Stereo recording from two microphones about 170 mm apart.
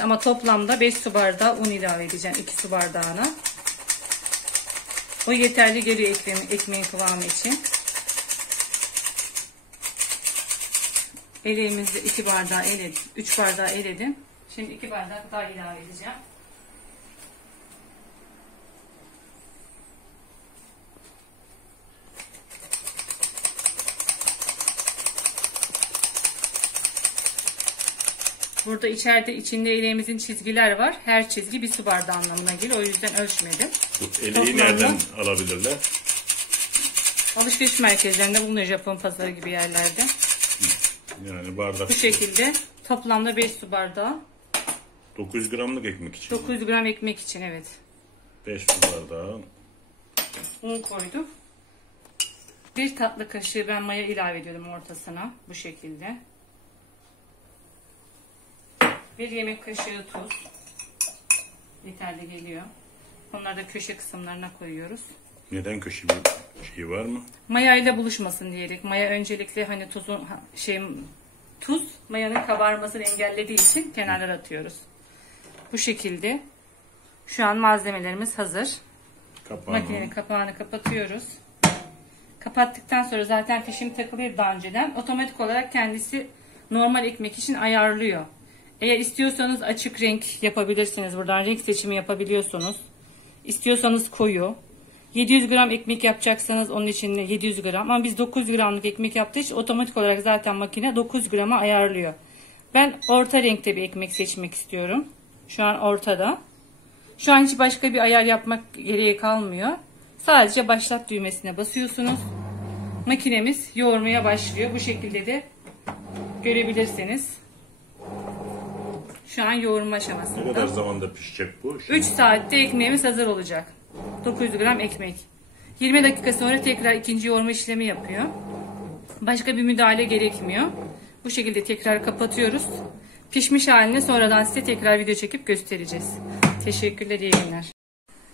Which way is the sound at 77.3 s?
15° left (ahead or behind).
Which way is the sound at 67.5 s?
80° left.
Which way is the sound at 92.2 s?
40° left (ahead or behind).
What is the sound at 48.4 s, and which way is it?
Mechanisms, 10° right (ahead or behind).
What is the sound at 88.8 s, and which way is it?
Speech, 90° left.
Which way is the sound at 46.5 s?
85° left.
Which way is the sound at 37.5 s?
75° left (ahead or behind).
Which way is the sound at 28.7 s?
75° left (ahead or behind).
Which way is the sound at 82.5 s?
65° left (ahead or behind).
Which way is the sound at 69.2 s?
70° left (ahead or behind).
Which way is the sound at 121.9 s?
70° left (ahead or behind).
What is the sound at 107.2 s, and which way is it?
A woman's voice, 25° left (ahead or behind).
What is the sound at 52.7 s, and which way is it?
A woman's voice, 65° left (ahead or behind).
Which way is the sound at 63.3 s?
60° left (ahead or behind).